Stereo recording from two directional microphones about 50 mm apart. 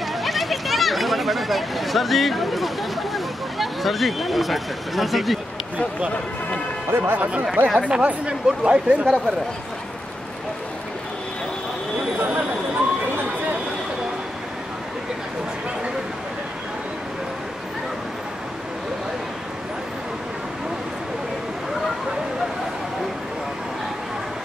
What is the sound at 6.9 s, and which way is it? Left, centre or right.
Speech, right.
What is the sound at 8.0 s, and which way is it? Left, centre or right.
Speech, right.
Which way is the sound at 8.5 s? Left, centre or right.
Centre.